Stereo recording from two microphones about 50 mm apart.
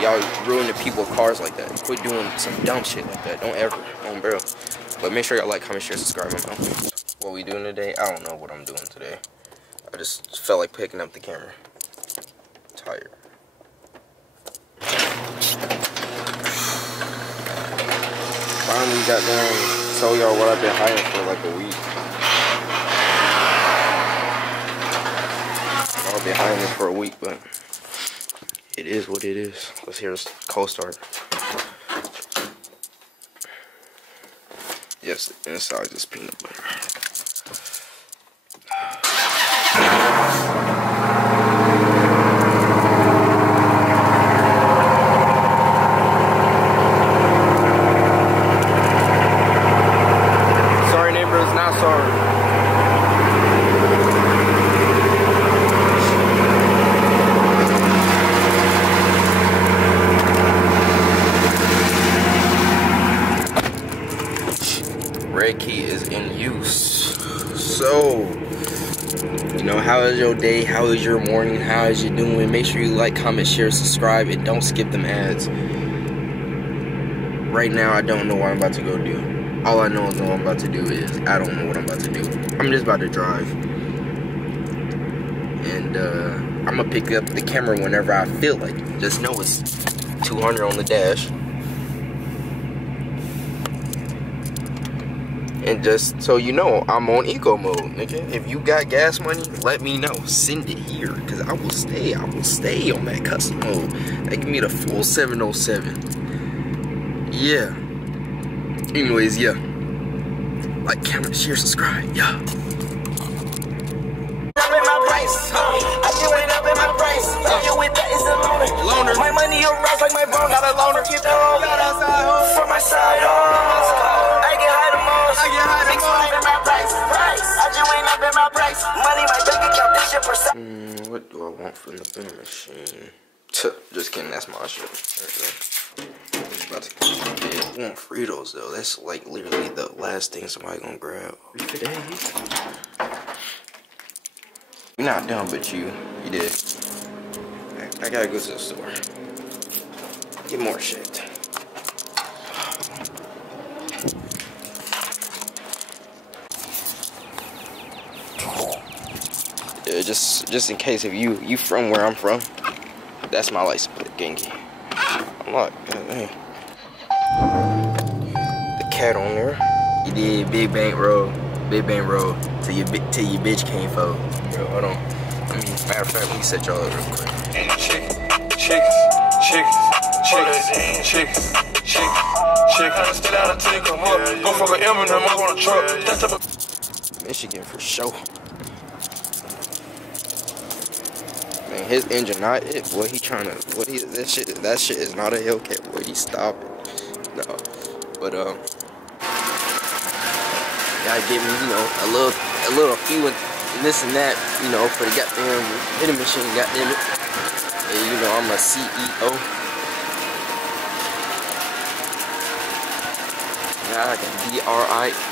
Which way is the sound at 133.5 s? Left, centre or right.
Centre.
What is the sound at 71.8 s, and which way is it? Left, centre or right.
Speech, centre.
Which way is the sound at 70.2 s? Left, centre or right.
Centre.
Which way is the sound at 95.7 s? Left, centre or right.
Centre.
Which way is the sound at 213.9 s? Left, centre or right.
Centre.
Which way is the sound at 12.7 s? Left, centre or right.
Centre.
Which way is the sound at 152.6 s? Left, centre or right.
Centre.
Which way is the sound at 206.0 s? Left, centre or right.
Centre.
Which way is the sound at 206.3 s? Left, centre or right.
Centre.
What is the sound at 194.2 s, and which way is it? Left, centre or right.
Speech, centre.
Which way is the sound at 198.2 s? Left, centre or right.
Centre.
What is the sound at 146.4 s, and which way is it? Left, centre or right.
Speech, centre.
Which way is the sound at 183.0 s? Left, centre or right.
Centre.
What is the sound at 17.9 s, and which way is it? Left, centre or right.
Mechanisms, centre.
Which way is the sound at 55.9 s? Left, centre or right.
Centre.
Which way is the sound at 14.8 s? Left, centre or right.
Centre.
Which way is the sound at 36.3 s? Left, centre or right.
Centre.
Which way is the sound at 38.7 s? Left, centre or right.
Centre.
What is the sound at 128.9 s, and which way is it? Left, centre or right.
Music, centre.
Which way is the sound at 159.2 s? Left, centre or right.
Centre.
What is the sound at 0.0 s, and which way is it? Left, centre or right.
Speech, centre.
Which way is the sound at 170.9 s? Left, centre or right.
Centre.